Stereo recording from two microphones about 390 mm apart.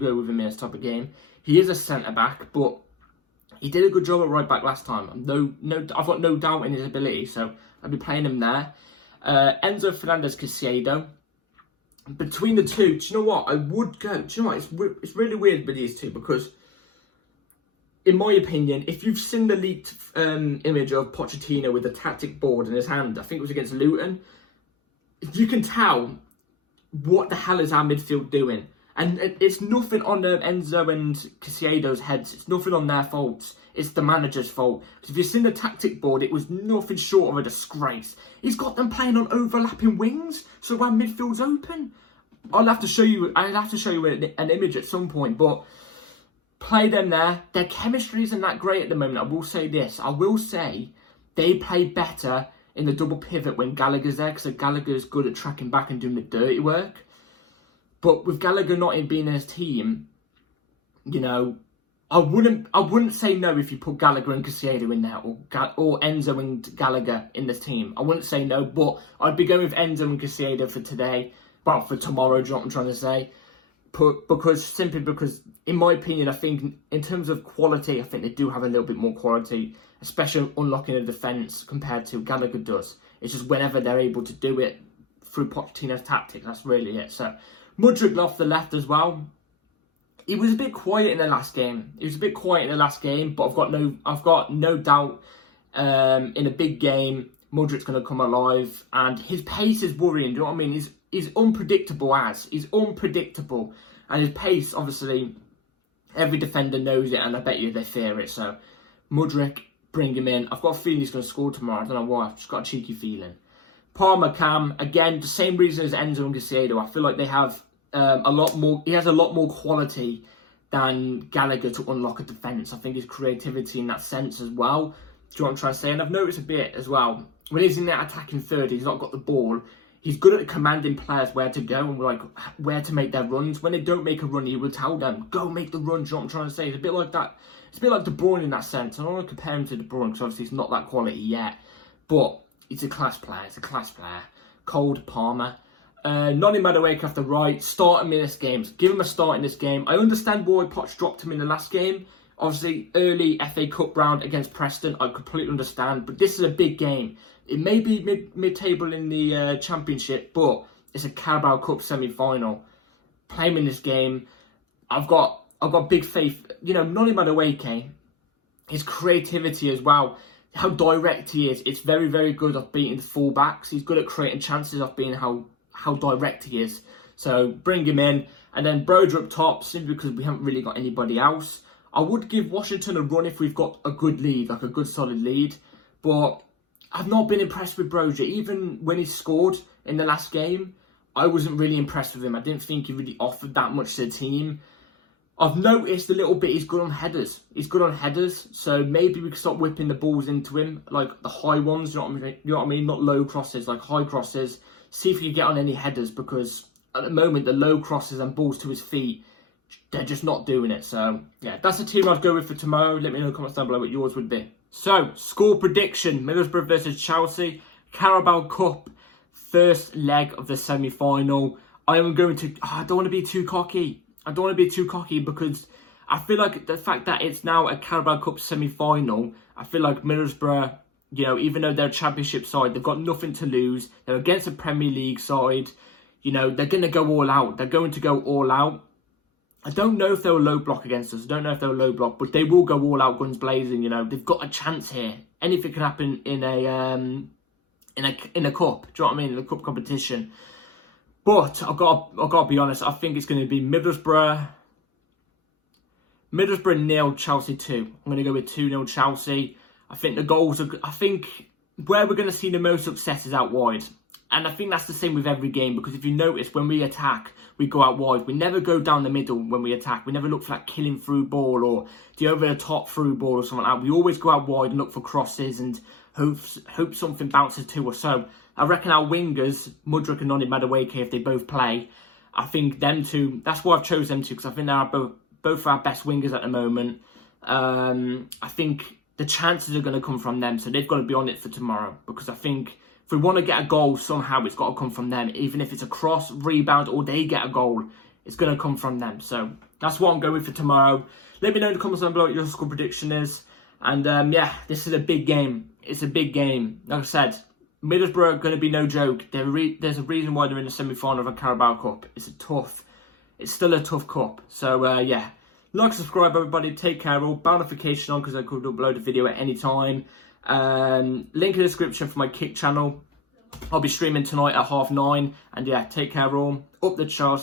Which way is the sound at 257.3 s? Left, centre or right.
Centre.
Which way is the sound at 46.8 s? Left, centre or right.
Centre.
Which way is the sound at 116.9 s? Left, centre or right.
Centre.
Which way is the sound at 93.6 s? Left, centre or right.
Centre.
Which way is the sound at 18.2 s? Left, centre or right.
Centre.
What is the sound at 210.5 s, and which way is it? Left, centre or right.
Speech, centre.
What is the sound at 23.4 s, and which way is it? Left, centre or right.
Speech, centre.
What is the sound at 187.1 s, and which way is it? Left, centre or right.
A man's voice, centre.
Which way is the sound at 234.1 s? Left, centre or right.
Centre.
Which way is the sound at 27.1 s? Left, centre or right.
Centre.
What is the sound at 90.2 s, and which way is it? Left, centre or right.
Speech, centre.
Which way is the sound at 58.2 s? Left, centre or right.
Centre.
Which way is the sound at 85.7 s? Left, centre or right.
Centre.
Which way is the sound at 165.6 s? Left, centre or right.
Centre.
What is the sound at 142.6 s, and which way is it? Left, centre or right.
Speech, centre.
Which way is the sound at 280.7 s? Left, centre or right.
Centre.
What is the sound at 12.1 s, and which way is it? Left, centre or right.
Speech, centre.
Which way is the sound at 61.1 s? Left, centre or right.
Centre.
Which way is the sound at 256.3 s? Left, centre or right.
Centre.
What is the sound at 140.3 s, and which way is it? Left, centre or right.
Speech, centre.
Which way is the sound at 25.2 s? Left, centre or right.
Centre.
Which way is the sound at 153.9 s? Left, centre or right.
Centre.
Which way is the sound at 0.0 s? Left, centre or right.
Centre.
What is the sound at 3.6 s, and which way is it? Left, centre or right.
Speech, centre.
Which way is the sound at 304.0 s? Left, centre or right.
Centre.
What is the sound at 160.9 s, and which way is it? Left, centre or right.
Speech, centre.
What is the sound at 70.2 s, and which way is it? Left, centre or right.
Speech, centre.